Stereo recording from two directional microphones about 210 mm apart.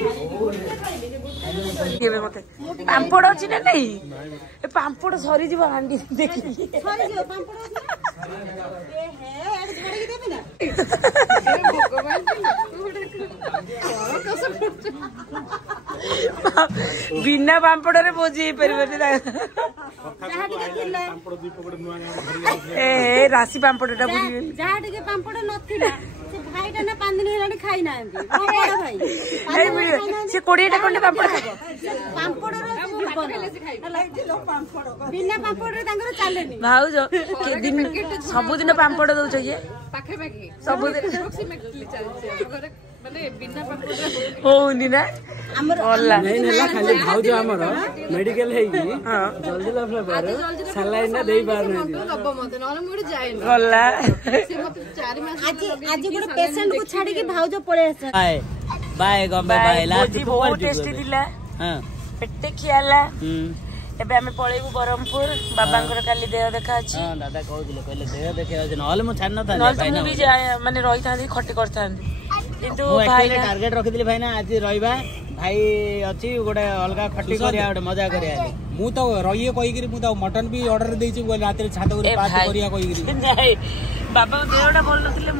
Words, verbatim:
पांपड़ अच्छी ना नहीं पांपड़ सरी जीव हांडी देखी बिना पांपड़ रे भोजी पारे राशि पांपड़ से कोड़े खंडे पांपड़ भाज सबुदिन पांपड़ दौच ये सबुदिन होनी ना भाज आमर मेडिकल जल्दी सालाइन दे गला आज गोटे पेशेंट को छाड़ी के भाउज पळे बाय बाय गम्बे बाय लाजी बहुत टेस्टी दिला हां पेटे खियाला एबे हमें पळेबु बरहमपुर बाबांकर काली देह देखा अछि हां दादा कहू दिले कहले देह देखे आज नहले मु छान न था भाई ना भी माने रही थांदी खट्टी करथांदी किंतु भाई टारगेट रखि दिले भाई ना आज रहिबा भाई अछि गोटे अलगा खट्टी करिया गोटे मजा करिया मु तो रहिए कहि कि मु तो मटन भी ऑर्डर देछि रात रे छात करे पास करिया कहि कि नहीं बाबा देहटा बोल नथिले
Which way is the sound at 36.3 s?
25° left (ahead or behind).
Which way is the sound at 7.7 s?
10° left (ahead or behind).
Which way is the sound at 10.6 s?
10° left (ahead or behind).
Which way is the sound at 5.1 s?
15° right (ahead or behind).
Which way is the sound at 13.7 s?
35° left (ahead or behind).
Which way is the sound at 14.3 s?
55° left (ahead or behind).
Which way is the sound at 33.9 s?
45° left (ahead or behind).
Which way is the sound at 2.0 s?
15° left (ahead or behind).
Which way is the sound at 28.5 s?
Centre (ahead or behind).